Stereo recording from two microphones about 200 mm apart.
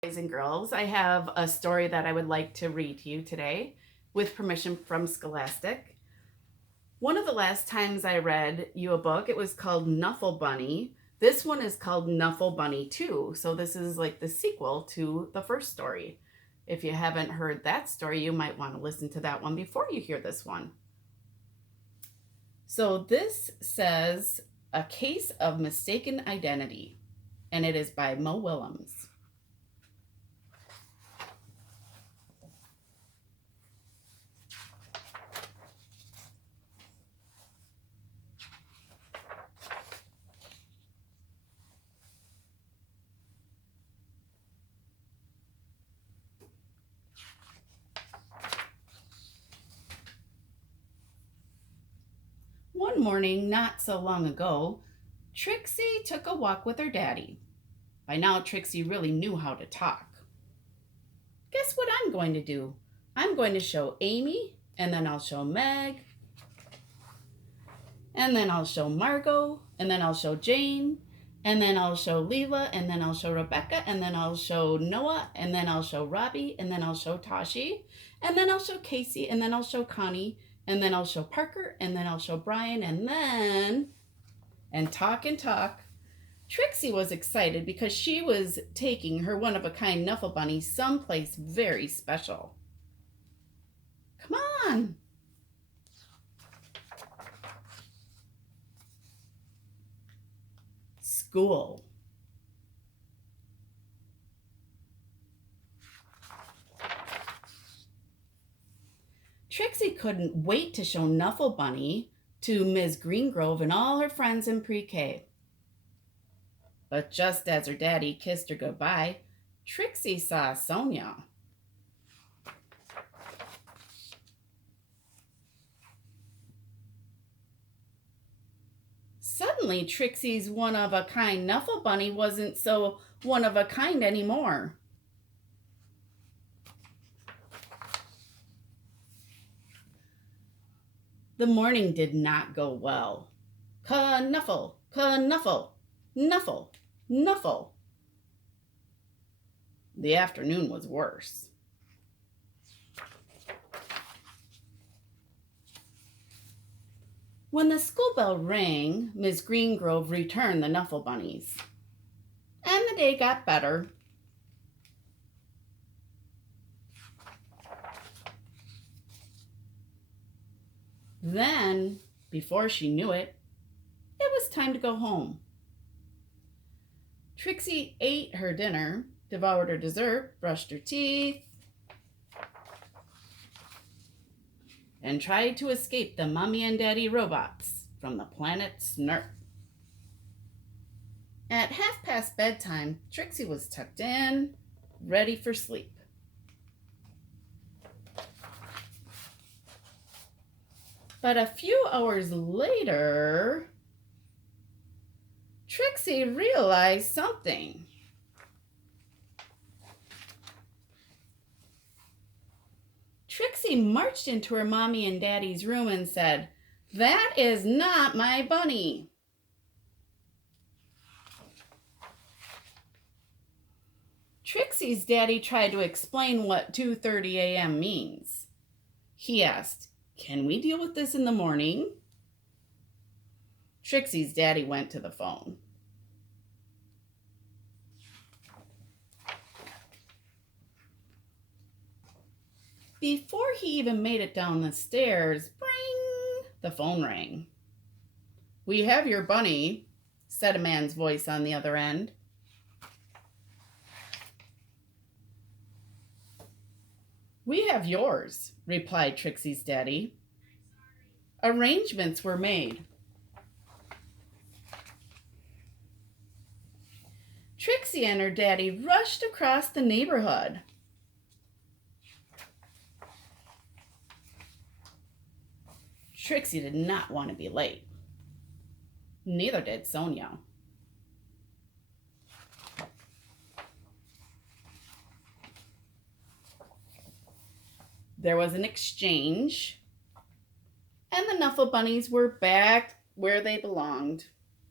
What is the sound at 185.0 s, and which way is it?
Speech, 25° left (ahead or behind).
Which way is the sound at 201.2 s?
25° left (ahead or behind).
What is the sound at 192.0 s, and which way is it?
Speech, 20° left (ahead or behind).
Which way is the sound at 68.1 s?
25° left (ahead or behind).